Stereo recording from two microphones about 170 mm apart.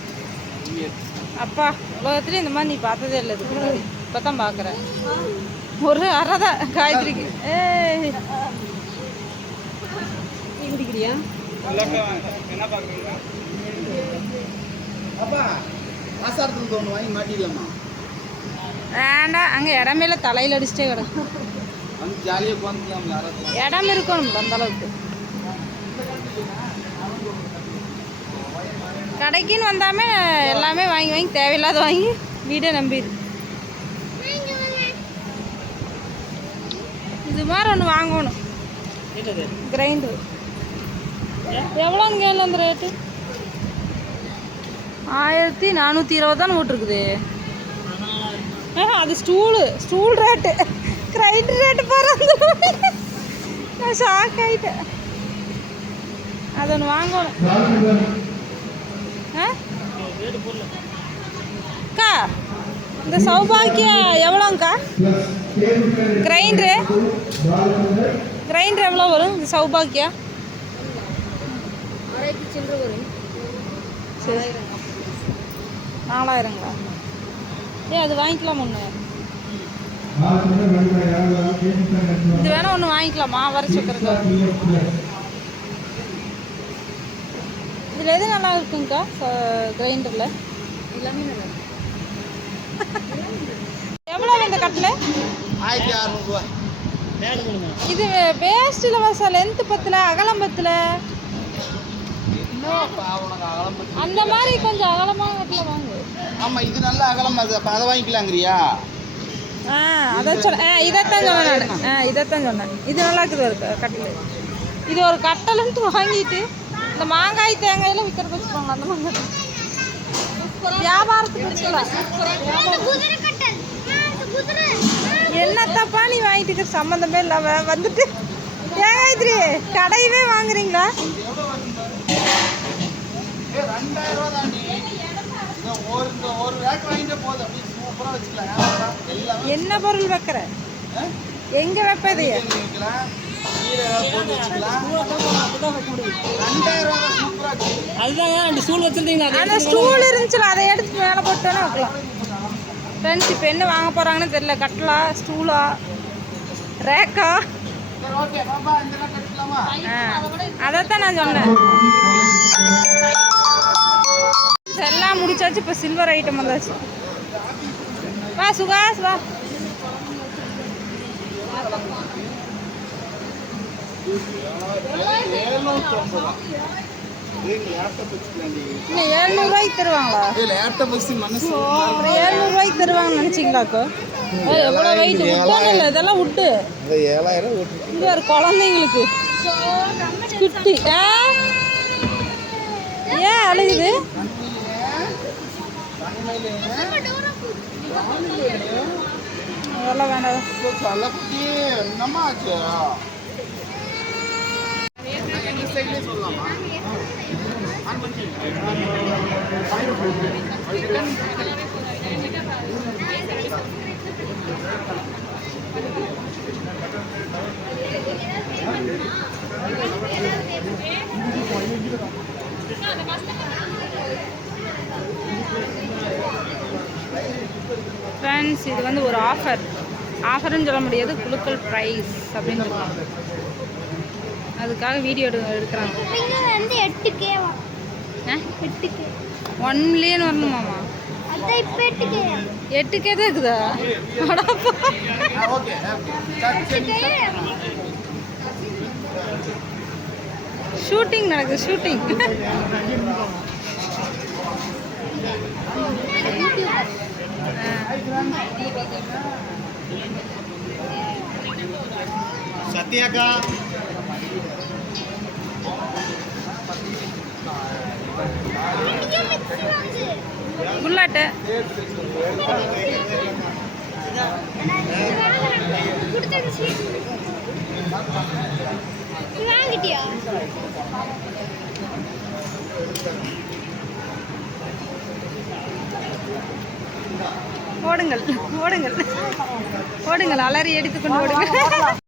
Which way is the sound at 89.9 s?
25° right (ahead or behind).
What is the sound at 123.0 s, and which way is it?
Children playing, 45° left (ahead or behind).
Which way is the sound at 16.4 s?
30° right (ahead or behind).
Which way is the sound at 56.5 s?
20° right (ahead or behind).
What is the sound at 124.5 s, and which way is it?
Speech, 70° left (ahead or behind).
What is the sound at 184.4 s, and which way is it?
A woman's voice, 30° right (ahead or behind).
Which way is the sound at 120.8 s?
10° right (ahead or behind).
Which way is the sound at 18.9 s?
10° right (ahead or behind).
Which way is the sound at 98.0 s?
10° right (ahead or behind).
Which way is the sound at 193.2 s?
10° right (ahead or behind).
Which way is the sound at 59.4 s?
20° right (ahead or behind).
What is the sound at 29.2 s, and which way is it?
Speech, 15° right (ahead or behind).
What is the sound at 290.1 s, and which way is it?
Speech, 10° right (ahead or behind).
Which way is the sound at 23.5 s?
10° right (ahead or behind).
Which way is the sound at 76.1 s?
20° right (ahead or behind).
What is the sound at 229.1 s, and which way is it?
Speech, 5° right (ahead or behind).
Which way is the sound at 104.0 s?
30° right (ahead or behind).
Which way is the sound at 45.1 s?
15° right (ahead or behind).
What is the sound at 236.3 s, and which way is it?
A child's voice, 45° left (ahead or behind).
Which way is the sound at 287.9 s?
10° right (ahead or behind).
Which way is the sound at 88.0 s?
20° right (ahead or behind).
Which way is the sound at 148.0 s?
35° right (ahead or behind).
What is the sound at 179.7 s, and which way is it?
A woman's voice, 20° right (ahead or behind).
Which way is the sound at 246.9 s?
50° left (ahead or behind).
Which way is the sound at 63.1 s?
20° right (ahead or behind).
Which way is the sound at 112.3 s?
15° right (ahead or behind).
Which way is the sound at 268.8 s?
35° right (ahead or behind).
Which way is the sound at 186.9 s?
55° right (ahead or behind).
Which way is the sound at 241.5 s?
45° left (ahead or behind).